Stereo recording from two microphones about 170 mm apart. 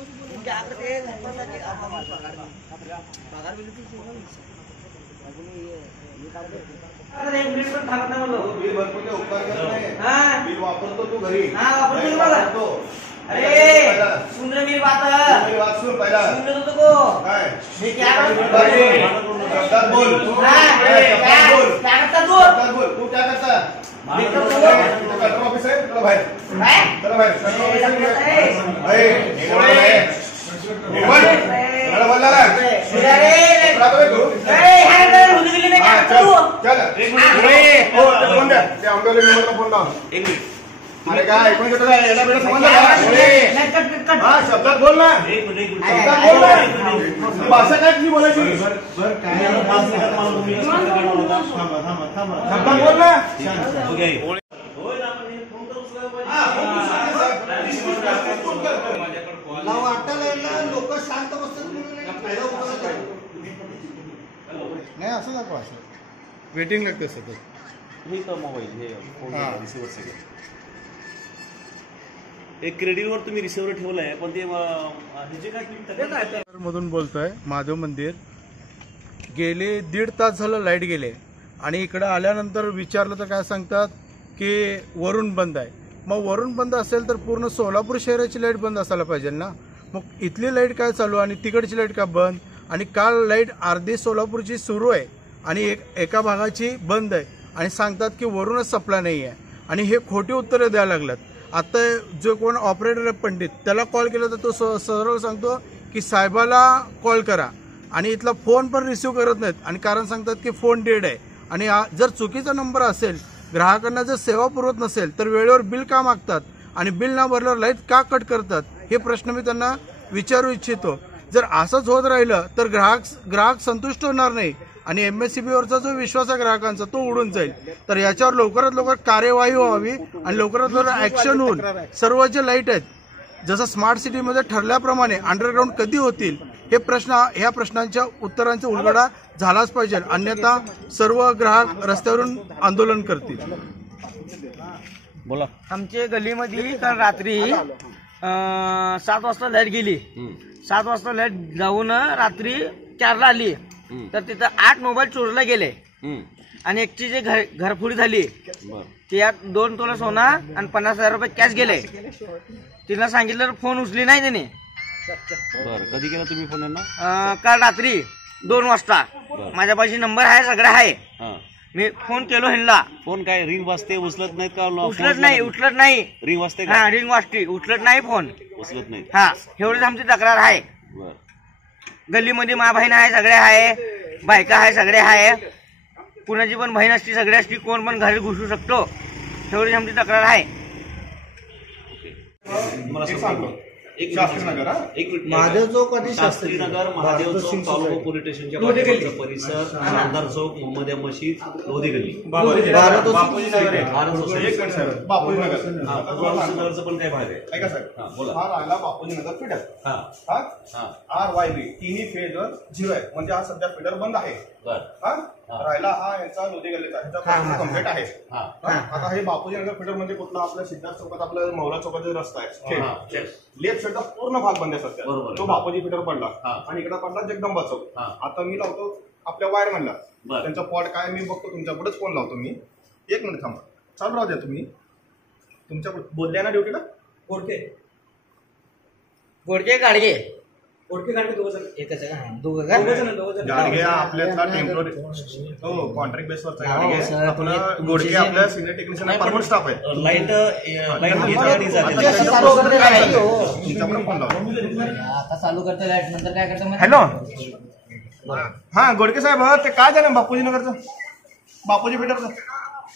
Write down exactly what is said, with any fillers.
bill वापरतो तू घरी अरे सुन रे मेरी बात मेरी बात सुन पहला सुन तो तुमको काय मैं क्या बोल तू क्या बोल क्या करता तू बोल तू क्या करता कंट्रोल ऑफिस है चलो भाई चलो भाई कंट्रोल ऑफिस है भाई बोल चलो बोल ला अरे बराबर तू ए हां हुन दिल्ली में क्या करता तू चल एक मिनिट ओ फोन दे ते आमदार नंबरला फोन लाव एक मिनिट अरे काय ऐकून घेतो काय याला बेटा समजलं का कट कट कट हां शब्दात बोल ना एक मिनिट शब्दात बोल ना भाषा काय तुम्ही बोलायची सर काय याला पाच मिनिटात मला तुम्ही स्पष्ट करणार होता थांबा थांबा थांबा शब्दात बोल ना ओके होय ना आपण फोन करू सर हां फोन कर माझ्याकडे कॉल लाव अट्टाला लोक शांत बसतात म्हणून फायदा उचलत नाही असं दाखवा असं वेटिंग लागते सतत हे तो मोबाईल हे फोन रिसीव्हर सगळं एक क्रेडिटवर तुम्ही रिसिव्हर ठेवलाय पण ते ह्याचे काय तुम्ही मधून बोलतोय महादेव मंदिर गेले दीड तास झालं लाईट गेले आणि इकडे आल्यानंतर विचारलं तर काय सांगतात की वरून बंद आहे मग वरून बंद असेल तर पूर्ण सोलापूर शहराची लाईट बंद असायला पाहिजे ना मग इथली लाईट काय चालू आणि तिकडची लाईट का बंद आणि काल लाईट अर्धी सोलापूरची सुरू आहे आणि एक एका भागाची बंद आहे आणि सांगतात की वरूनच सप्लाय नाही आहे आणि हे खोटी उत्तरे द्यायला लागतात आता जो कोण ऑपरेटर आहे पंडित त्याला कॉल केला तर तो सरळ सांगतो की साहेबाला कॉल करा आणि इथला फोन पण रिसिव्ह करत नाहीत आणि कारण सांगतात की फोन डेड आहे आणि जर चुकीचा नंबर असेल ग्राहकांना जर सेवा पुरवत नसेल तर वेळेवर बिल का मागतात आणि बिल न भरल्यावर लाईट का कट करतात हे प्रश्न मी त्यांना विचारू इच्छितो जर असंच होत राहिलं तर ग्राहक ग्राहक संतुष्ट होणार नाही आणि एमएससीबीवरचा जो विश्वास आहे ग्राहकांचा तो उडून जाईल तर याच्यावर लवकरात लवकर कार्यवाही व्हावी आणि लवकरात लवकर ऍक्शन होऊन सर्व जे लाईट आहेत जसं स्मार्ट सिटीमध्ये ठरल्याप्रमाणे अंडरग्राऊंड कधी होतील हे प्रश्न ह्या प्रश्नांच्या उत्तरांचा उलगडा झालाच पाहिजे अन्यथा सर्व ग्राहक रस्त्यावरून आंदोलन करतील बोला आमच्या गल्लीमध्ये काल रात्री सात वाजता लाईट गेली सात वाजता लाईट जाऊन रात्री चारला आली तर तिथं आठ मोबाईल चोरीला गेले आणि एकची जे घरफोडी झाली त्यात दोन तोला सोना आणि पन्नास हजार रुपये कॅश गेले तिला सांगितलं फोन उचली नाही त्याने कधी केला तुम्ही फोन काल रात्री दोन वाजता माझ्यापाशी नंबर आहे सगळं आहे मी फोन केलो ह्यांना फोन काय रिंग वाजते उचलत नाही का उचलत नाही उचलत नाही रिंग वाजते हा रिंग वाजते उचलत नाही फोन उचलत नाही हा एवढीच आमची तक्रार आहे गल्लीमध्ये मा बहीण आहे सगळे आहे बायका आहे सगळे आहे कुणाची पण बहीण असती सगळे असती कोण पण घरी घुसू शकतो एवढीच आमची तक्रार आहे महादेव चौक आणि शास्त्री नगर महादेव चौक तालुका पोलीस स्टेशनच्या बाजूचा परिसर शानदार चौक मोहम्मदिया मशीद लोधी गल्ली भारत बापूजी नगरचं पण काय भाग आहे ऐका साहेब बोला हा राहिला बापूजी नगर फिडर हा आर वाय बी तिन्ही फेडर झिरो आहे म्हणजे हा सध्या फेडर बंद आहे हा राहिला हा याचा लोधी गल्लीचा ह्याचा कम्प्लीट आहे आता हे बापूजी नगर फेडर म्हणजे कुठला आपल्या सिद्धार्थ चौकात आपल्या मौला चौकाचा रस्ता आहे लेफ्ट साईडचा पूर्ण भाग बंद आहे सध्या तो बापूजी फिटर पडला आणि इकडे पडला जगदंबा चौक आता मी लावतो आपल्या वायर म्हणला त्यांचा पॉट काय मी बघतो तुमच्या पुढेच फोन लावतो मी एक मिनिट थांबा चालू राहू द्या तुम्ही तुमच्या बोलल्या ना ड्युटीला गोडके गोडके गाडगे गोडके गाडगे दोघ जण एकच आहे दोघ जण गाडगे आपल्यातला टेम्पररी हो कॉन्ट्रॅक्ट बेसवरचा गाडगे आपला गोडके आपल्या सिनियर टेक्निशियन परमनंट स्टाफ आहे लाईट लाईट तुमच्याकडे फोन लावा आता चालू करते लाईट नंतर काय करता हॅलो हा गोडके साहेब ते काय झालं बापूजी नगरचं बापूजी फिटरचं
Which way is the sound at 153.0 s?
30° right (ahead or behind).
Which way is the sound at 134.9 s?
25° right (ahead or behind).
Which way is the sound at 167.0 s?
10° right (ahead or behind).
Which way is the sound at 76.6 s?
5° right (ahead or behind).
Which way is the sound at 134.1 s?
Centre (ahead or behind).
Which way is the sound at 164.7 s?
55° left (ahead or behind).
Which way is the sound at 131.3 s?
25° right (ahead or behind).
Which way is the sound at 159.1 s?
25° right (ahead or behind).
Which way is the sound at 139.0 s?
25° right (ahead or behind).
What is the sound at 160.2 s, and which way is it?
Speech, 5° right (ahead or behind).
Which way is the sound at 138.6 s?
5° right (ahead or behind).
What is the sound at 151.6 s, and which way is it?
Speech, 30° right (ahead or behind).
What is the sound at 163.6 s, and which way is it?
Speech, 5° right (ahead or behind).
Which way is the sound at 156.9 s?
30° right (ahead or behind).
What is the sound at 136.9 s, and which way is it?
Speech, 25° right (ahead or behind).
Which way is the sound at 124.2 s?
25° right (ahead or behind).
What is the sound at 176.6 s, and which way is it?
A man's voice, 5° right (ahead or behind).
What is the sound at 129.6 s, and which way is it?
A man's voice, 5° right (ahead or behind).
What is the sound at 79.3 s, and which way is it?
A man's voice, 5° right (ahead or behind).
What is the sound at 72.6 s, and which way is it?
A man's voice, 65° right (ahead or behind).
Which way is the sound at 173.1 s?
65° right (ahead or behind).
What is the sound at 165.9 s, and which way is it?
Speech, 75° right (ahead or behind).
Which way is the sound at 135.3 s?
5° right (ahead or behind).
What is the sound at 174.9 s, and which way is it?
A man's voice, 10° right (ahead or behind).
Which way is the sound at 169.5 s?
10° right (ahead or behind).